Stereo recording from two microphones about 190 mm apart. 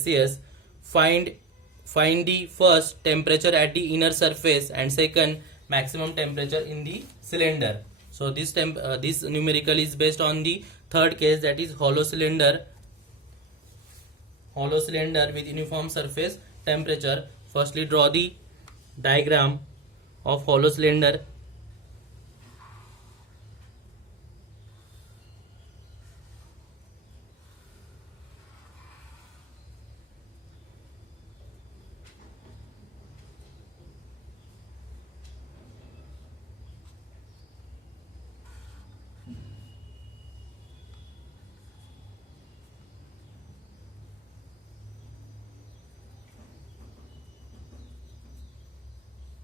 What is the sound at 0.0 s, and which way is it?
Speech, 60° right (ahead or behind).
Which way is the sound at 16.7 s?
60° right (ahead or behind).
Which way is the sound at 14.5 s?
60° right (ahead or behind).